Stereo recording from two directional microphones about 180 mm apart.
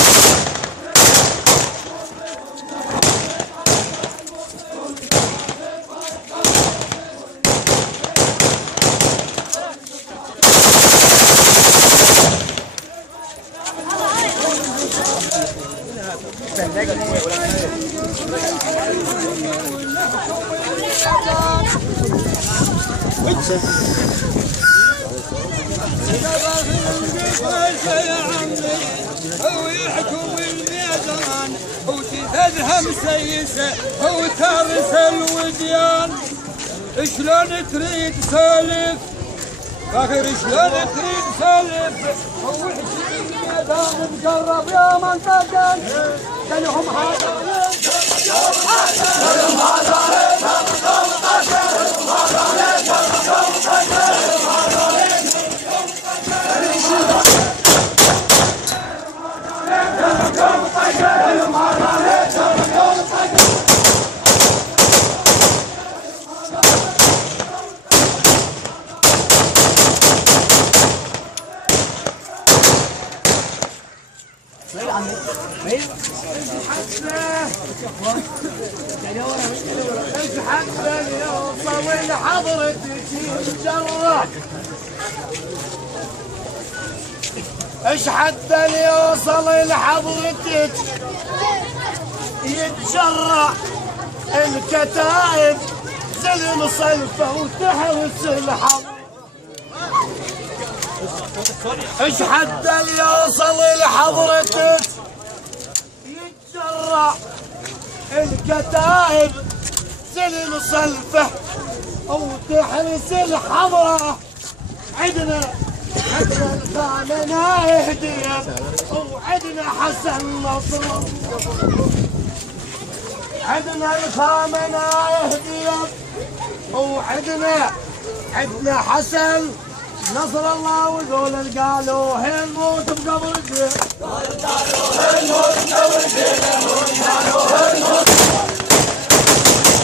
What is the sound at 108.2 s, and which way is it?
Speech, centre (ahead or behind).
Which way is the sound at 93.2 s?
Centre (ahead or behind).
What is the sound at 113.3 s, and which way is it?
Speech, centre (ahead or behind).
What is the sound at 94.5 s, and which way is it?
Speech, centre (ahead or behind).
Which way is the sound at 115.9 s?
20° right (ahead or behind).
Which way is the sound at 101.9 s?
5° right (ahead or behind).